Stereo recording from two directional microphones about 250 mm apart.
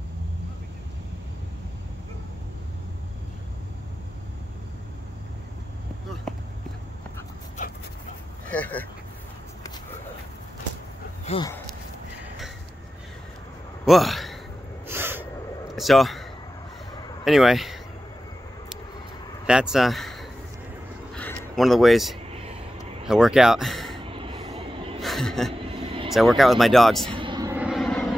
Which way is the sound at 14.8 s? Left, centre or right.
Centre.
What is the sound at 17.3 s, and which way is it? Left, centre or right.
Speech, centre.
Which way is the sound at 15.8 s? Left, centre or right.
Centre.